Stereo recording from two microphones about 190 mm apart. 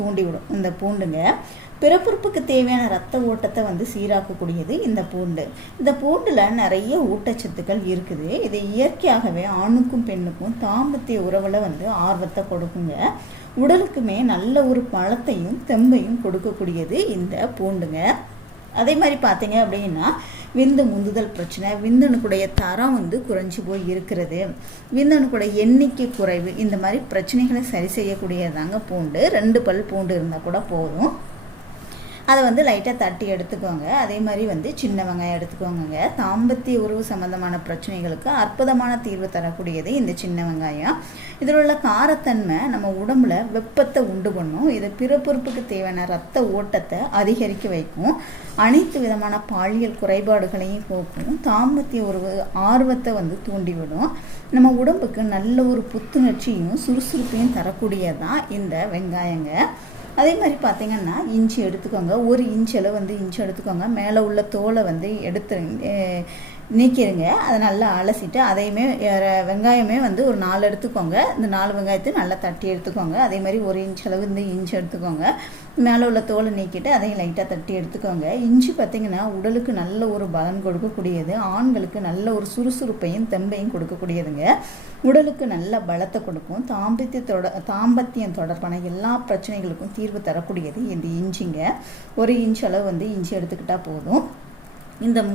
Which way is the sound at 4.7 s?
60° right (ahead or behind).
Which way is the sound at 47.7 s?
60° right (ahead or behind).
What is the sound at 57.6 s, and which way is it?
A woman's voice, 60° right (ahead or behind).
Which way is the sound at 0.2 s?
65° right (ahead or behind).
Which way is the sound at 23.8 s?
65° right (ahead or behind).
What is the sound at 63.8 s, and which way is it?
A woman's voice, 60° right (ahead or behind).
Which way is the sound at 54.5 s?
60° right (ahead or behind).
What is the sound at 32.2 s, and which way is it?
A woman's voice, 60° right (ahead or behind).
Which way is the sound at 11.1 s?
60° right (ahead or behind).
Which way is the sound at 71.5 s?
60° right (ahead or behind).